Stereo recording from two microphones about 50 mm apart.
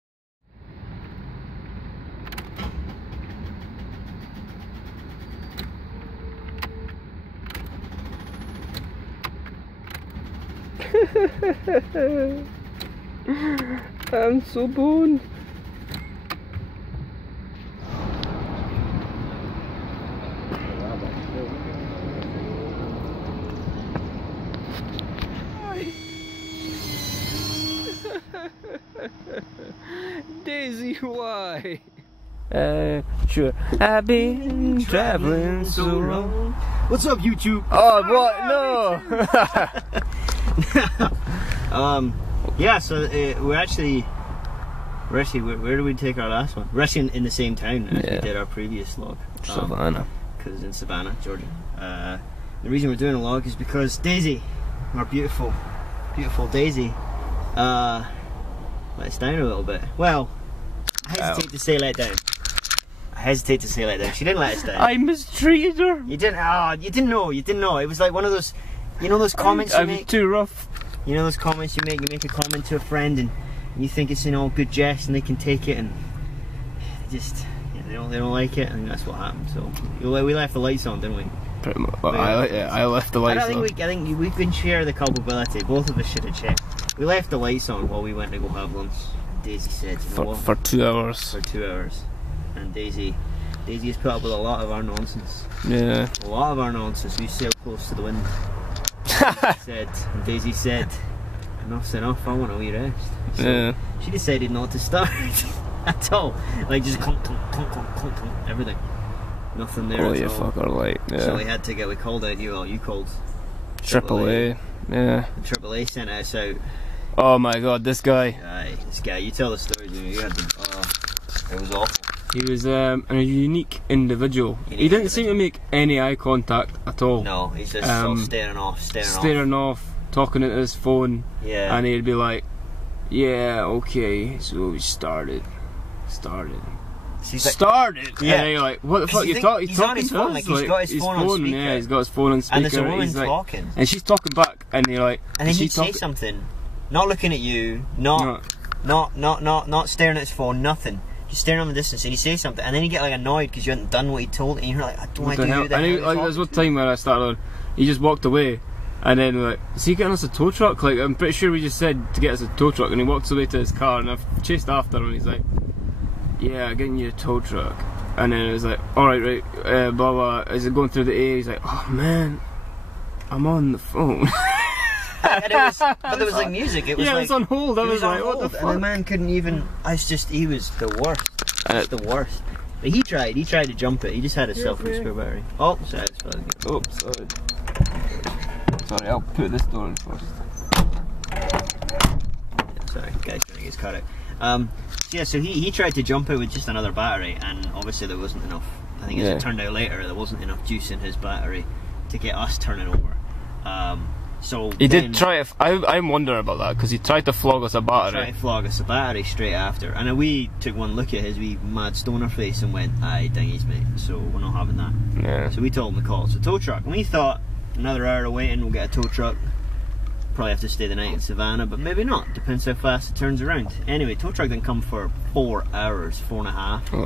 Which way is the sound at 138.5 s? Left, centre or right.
Centre.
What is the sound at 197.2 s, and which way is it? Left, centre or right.
Speech, centre.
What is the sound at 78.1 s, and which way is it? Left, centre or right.
Speech, centre.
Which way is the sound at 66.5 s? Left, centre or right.
Centre.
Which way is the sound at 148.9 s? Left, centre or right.
Left.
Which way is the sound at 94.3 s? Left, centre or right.
Right.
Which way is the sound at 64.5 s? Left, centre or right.
Centre.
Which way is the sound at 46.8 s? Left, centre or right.
Centre.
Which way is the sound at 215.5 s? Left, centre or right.
Right.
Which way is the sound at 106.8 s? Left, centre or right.
Right.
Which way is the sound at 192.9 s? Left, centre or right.
Right.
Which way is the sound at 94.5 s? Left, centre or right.
Centre.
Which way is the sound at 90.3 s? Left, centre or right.
Centre.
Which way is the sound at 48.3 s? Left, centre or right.
Centre.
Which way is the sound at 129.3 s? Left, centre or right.
Right.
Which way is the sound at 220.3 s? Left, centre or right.
Right.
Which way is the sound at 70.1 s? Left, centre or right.
Centre.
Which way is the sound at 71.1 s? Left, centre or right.
Left.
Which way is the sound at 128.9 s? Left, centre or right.
Centre.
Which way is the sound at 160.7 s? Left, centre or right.
Centre.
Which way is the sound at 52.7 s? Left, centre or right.
Centre.